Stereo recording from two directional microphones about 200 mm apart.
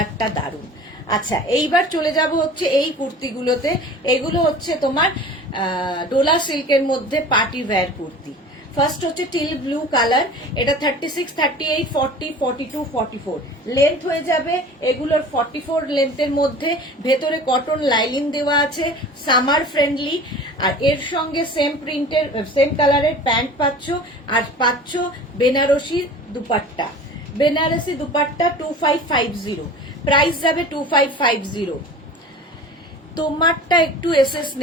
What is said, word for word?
একটা দারুণ। আচ্ছা, এইবার চলে যাব হচ্ছে এই কুর্তিগুলোতে। এগুলো হচ্ছে তোমার ডোলা সিল্কের মধ্যে পার্টি ওয়্যার কুর্তি। ফার্স্ট হচ্ছে টিল ব্লু কালার, এটা thirty six, thirty eight, forty, forty two, forty four length হয়ে যাবে এগুলোর ফর্টি ফোর লেন্থের মধ্যে। ভেতরে কটন লাইলিন দেওয়া আছে, সামার ফ্রেন্ডলি। আর এর সঙ্গে সেম প্রিন্টের সেম কালারের প্যান্ট পাচ্ছ, আর পাচ্ছ Banarasi dupatta. Banarasi dupatta two five five zero, price যাবে টু ফাইভ ফাইভ জিরো। তোমারটা একটু এসএস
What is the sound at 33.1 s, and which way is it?
A woman's voice, 20° left (ahead or behind).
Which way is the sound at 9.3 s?
20° left (ahead or behind).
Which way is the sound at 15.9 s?
20° left (ahead or behind).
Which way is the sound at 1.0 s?
20° left (ahead or behind).